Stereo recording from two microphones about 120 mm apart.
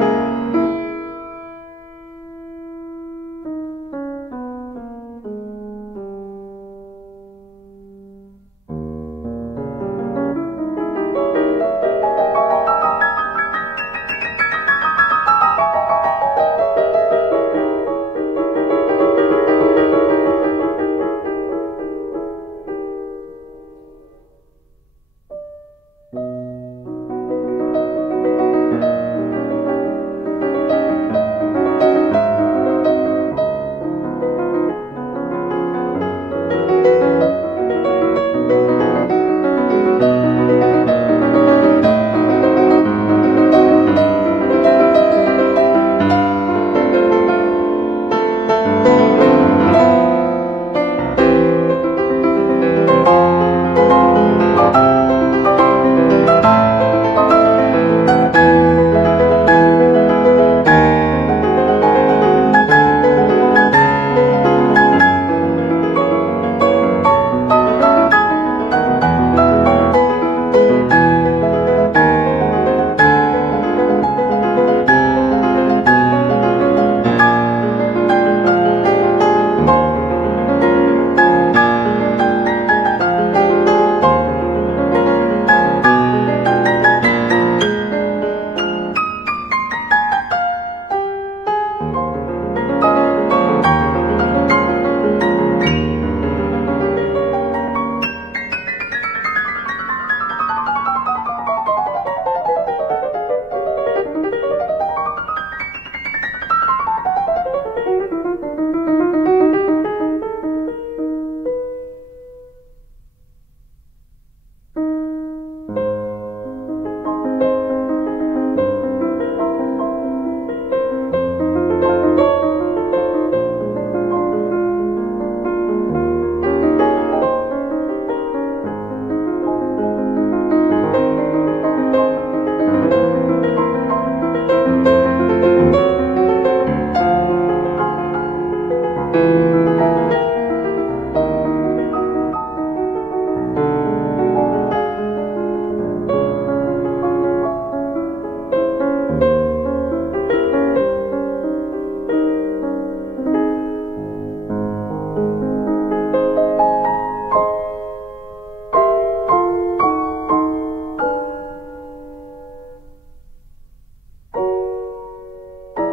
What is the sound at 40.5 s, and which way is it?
Music, 35° left (ahead or behind).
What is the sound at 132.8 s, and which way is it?
Music, 15° left (ahead or behind).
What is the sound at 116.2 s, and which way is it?
Music, 25° left (ahead or behind).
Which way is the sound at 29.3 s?
40° left (ahead or behind).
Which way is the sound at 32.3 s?
30° left (ahead or behind).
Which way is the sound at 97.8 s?
25° left (ahead or behind).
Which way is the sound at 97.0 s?
50° left (ahead or behind).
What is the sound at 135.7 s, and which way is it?
Music, 45° left (ahead or behind).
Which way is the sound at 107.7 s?
45° left (ahead or behind).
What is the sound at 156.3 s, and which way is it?
Music, 45° left (ahead or behind).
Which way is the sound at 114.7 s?
30° left (ahead or behind).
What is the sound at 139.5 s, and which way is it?
Music, 30° left (ahead or behind).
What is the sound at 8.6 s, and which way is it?
Keyboard, 35° left (ahead or behind).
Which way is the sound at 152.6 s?
30° left (ahead or behind).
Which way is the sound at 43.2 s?
30° left (ahead or behind).